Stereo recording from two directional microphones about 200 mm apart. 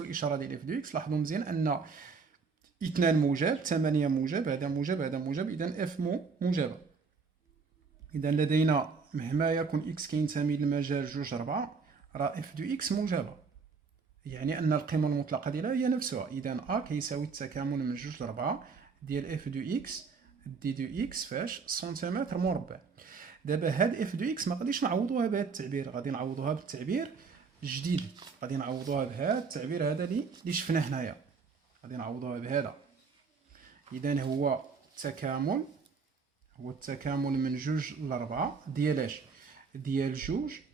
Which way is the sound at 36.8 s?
45° right (ahead or behind).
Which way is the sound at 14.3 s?
45° right (ahead or behind).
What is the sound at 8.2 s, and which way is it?
Speech, 45° right (ahead or behind).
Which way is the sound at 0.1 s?
45° right (ahead or behind).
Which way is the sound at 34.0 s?
45° right (ahead or behind).